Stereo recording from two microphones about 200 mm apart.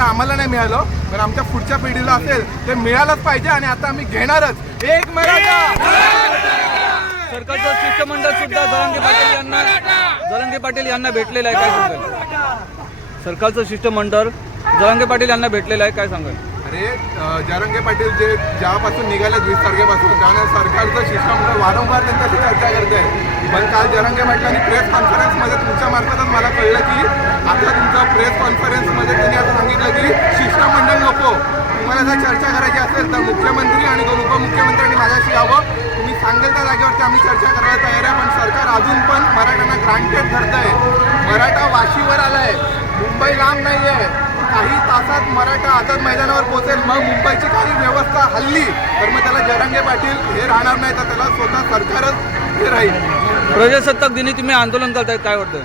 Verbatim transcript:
आम्हाला नाही मिळालं पण आमच्या पुढच्या पिढीला असेल ते मिळालंच पाहिजे आणि आता आम्ही घेणारच एक मराठा। सरकारचं शिष्टमंडळ सुद्धा जरांगे पाटील यांना जरांगे पाटील यांना भेटलेलं आहे, काय सांगाल? सरकारचं शिष्टमंडळ जरांगे पाटील यांना भेटलेलं आहे, काय सांगाल? अरे जरांगे पाटील जे जेव्हापासून निघाले वीस तारखेपासून त्यानं सरकारचं शिष्टमंडळ वारंवार त्यांच्याशी चर्चा करत आहे। पण काल जरांगे पाटलांनी प्रेस कॉन्फरन्समध्ये तुमच्या मार्फतच मला कळलं की आता तुमचं प्रेस कॉन्फरन्समध्ये त्यांनी असं सांगितलं की शिष्टमंडळ नको, तुम्हाला जर चर्चा करायची असेल तर मुख्यमंत्री आणि दोन उपमुख्यमंत्र्यांनी माझ्याशी यावं, तुम्ही सांगेल त्या जागेवरती आम्ही चर्चा करायला तयार आहे। पण सरकार अजून पण मराठ्यांना ग्रांटेड धरत आहे। मराठा वाशीवर आलाय, मुंबई लांब नाही आहे, काही तासात मराठा आझाद मैदानावर पोहोचेल। मग मुंबईची काही व्यवस्था हल्ली तर मग त्याला जरांगे पाटील हे राहणार नाही तर त्याला स्वतः सरकारच हे राहील। प्रजासत्ताक दिनी तुम्ही आंदोलन करताय, काय वाटतं?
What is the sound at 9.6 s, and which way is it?
Crowd, 30° right (ahead or behind).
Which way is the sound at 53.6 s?
5° right (ahead or behind).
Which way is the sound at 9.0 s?
35° right (ahead or behind).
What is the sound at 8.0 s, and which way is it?
A man's voice, 10° right (ahead or behind).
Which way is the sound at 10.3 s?
10° right (ahead or behind).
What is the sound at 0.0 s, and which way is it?
Speech, centre (ahead or behind).